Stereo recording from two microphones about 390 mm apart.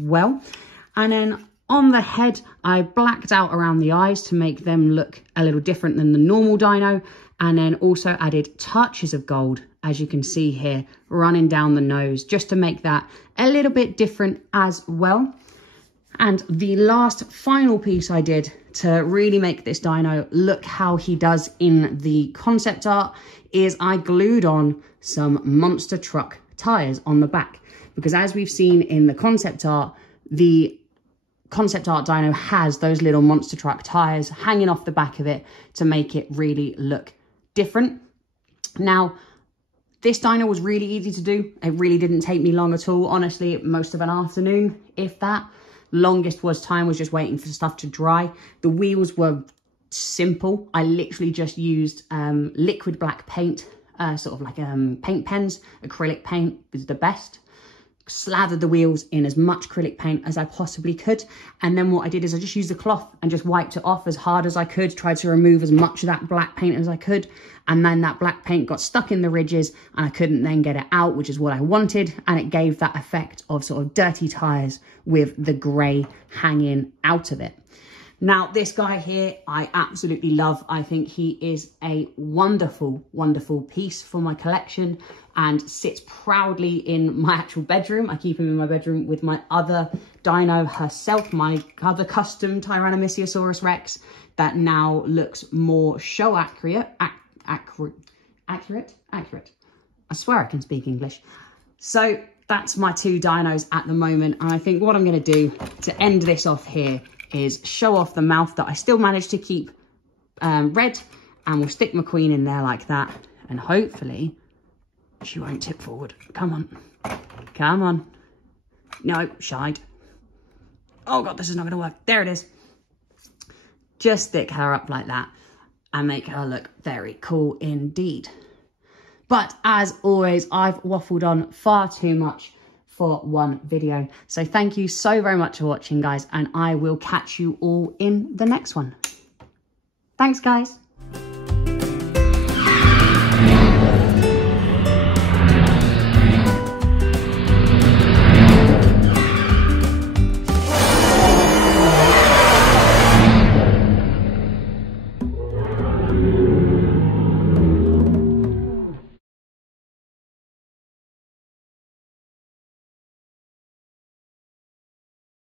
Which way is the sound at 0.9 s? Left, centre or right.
Centre.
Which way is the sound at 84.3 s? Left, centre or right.
Centre.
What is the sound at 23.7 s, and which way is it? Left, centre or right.
Speech, centre.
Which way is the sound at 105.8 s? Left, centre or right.
Centre.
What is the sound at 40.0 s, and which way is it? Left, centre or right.
Speech, centre.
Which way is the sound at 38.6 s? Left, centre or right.
Centre.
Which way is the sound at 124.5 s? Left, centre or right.
Centre.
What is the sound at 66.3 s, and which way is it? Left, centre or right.
Speech, centre.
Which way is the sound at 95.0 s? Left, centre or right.
Centre.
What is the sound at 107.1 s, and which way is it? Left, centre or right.
Computer keyboard, centre.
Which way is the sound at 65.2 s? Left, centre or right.
Centre.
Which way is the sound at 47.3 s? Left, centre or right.
Centre.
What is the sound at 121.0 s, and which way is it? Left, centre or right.
Speech, centre.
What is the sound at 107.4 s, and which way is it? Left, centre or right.
Speech, centre.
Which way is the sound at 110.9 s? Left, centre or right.
Centre.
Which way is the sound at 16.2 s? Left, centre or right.
Centre.